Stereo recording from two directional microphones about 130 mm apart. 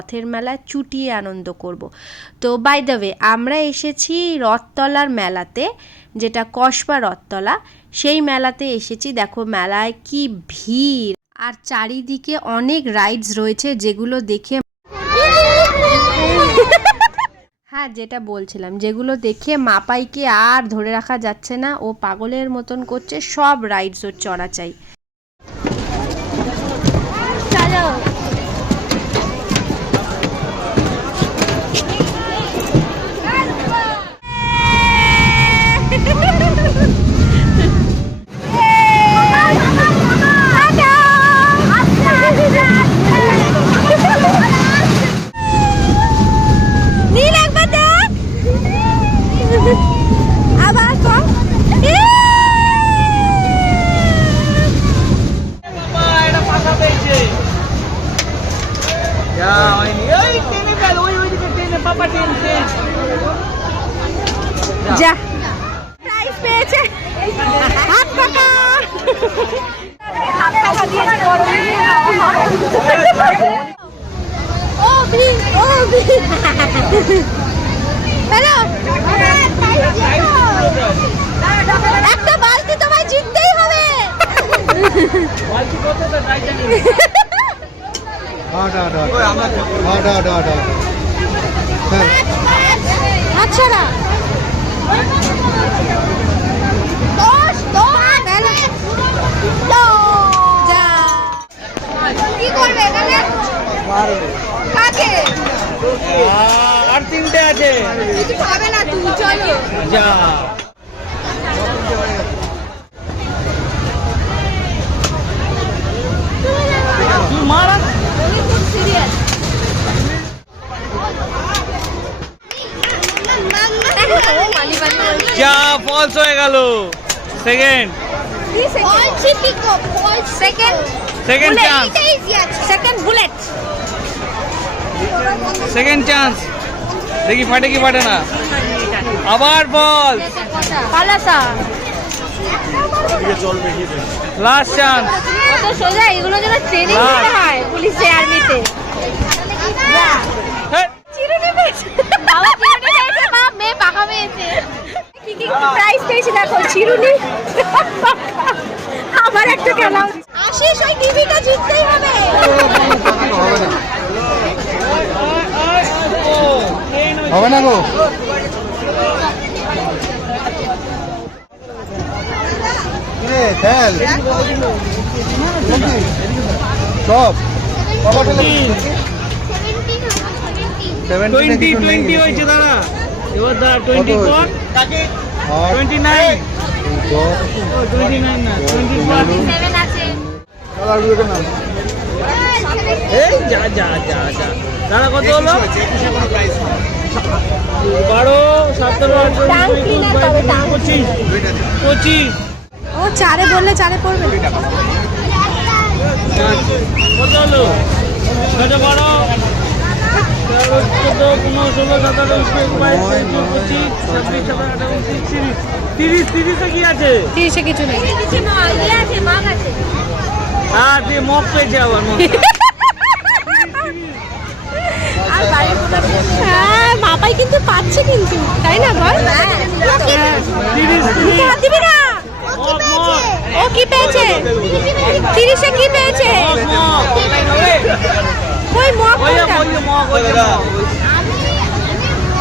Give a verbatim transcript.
রথের মেলা চুটিয়ে আনন্দ করব। তো বাই দ্য ওয়ে আমরা এসেছি রথতলার মেলাতে, যেটা কসবা রথতলা, সেই মেলাতে এসেছি। দেখো মেলায় কি ভিড়, আর চারিদিকে অনেক রাইডস রয়েছে যেগুলো দেখে হ্যাঁ যেটা বলছিলাম যেগুলো দেখে মাপাইকে আর ধরে রাখা যাচ্ছে না, ও পাগলের মতন করছে, সব রাইডস ওর চড়া চাই। যা প্রাইজ পেয়েছে হাত টাকা হাত টাকা দিয়ে ও বি ও বি হ্যালো একটা বালতি তোমায় জিততেই হবে। বালতি কতটা তাই জানি আডা আডা আডা আডা আডা আচ্ছা না দশ দশ যা কি করবে এখানে মারবে কাকে আর তিনটে আছে কিছু পাবে না তুই চলো যা তুই মারা আমি খুব সিরিয়াস যা ফলস হয়ে গেল। সেকেন্ড অলসি পিকো false second second chance second bullet second chance দেখি ফাটে কি ফাটে না, আবার ফলস পালাসা লাস্ট চান্স। কত সোজা এগুলো যেন ট্রেনিং দিতে হয় পুলিশে আর্মিতে। চিরুনি পেয়েছে বাবা, চিরুনি পেয়েছে বাবা, মেয়ে পাকা পেয়েছে। কি কি প্রাইস পেয়েছে দেখো, চিরুনি আবার একটা খেলা। আশিস ওই টিভিটা জিততেই হবে। হবে না গো এ খেল সব বাবা টোয়েন্টি টোয়েন্টি হয়েছে দাদা, এবার দা twenty four twenty nine twenty nine না টোয়েন্টি সেভেন আছে। এই যা যা যা যা দাদা কত হলো? বারো সতেরো পঁচিশ পঁচিশ ও চারে বললে চারে পড়বে। কত হলো? ছটা বারো চোদ্দ পনেরো ষোলো সতেরো বাইশ পঁচিশ ছাব্বিশ সাতাশ আঠারো উনত্রিশ তিরিশ তিরিশ তিরিশে কি আছে? তিরিশে কিছু নেই। হ্যাঁ দিয়ে মগ পেয়েছে আবার মাপাই কিন্তু পাচ্ছে কিন্তু তাই না বল? দিবি না ও কি পেয়েছে? তিরিশে কি পেয়েছে? ওই মগ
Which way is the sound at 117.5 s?
30° left (ahead or behind).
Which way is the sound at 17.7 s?
30° right (ahead or behind).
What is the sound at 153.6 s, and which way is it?
Speech, centre (ahead or behind).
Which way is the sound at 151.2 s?
15° right (ahead or behind).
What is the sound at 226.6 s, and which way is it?
Vehicle, centre (ahead or behind).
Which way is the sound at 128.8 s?
55° right (ahead or behind).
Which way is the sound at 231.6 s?
10° right (ahead or behind).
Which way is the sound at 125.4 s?
Centre (ahead or behind).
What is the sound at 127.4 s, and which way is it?
Speech, centre (ahead or behind).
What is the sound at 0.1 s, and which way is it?
A woman's voice, 15° right (ahead or behind).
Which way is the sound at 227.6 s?
25° right (ahead or behind).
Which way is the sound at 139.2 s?
10° left (ahead or behind).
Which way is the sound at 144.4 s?
15° left (ahead or behind).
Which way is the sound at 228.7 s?
5° right (ahead or behind).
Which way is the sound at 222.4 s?
15° right (ahead or behind).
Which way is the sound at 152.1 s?
10° right (ahead or behind).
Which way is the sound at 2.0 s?
5° right (ahead or behind).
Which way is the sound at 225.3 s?
25° right (ahead or behind).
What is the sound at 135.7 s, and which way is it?
Speech, 5° left (ahead or behind).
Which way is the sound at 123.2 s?
65° right (ahead or behind).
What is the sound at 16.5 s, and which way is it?
Music, 20° right (ahead or behind).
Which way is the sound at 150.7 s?
5° left (ahead or behind).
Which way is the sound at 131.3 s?
Centre (ahead or behind).